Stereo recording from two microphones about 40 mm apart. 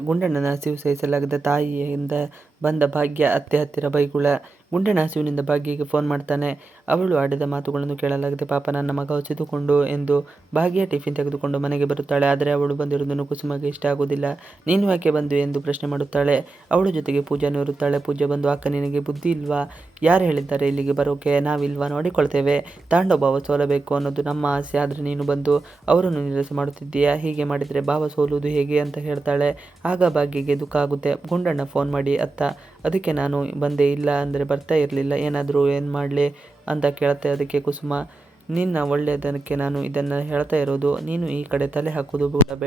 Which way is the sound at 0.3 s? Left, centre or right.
Right.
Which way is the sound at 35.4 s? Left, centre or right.
Centre.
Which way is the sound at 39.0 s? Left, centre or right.
Right.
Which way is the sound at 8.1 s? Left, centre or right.
Right.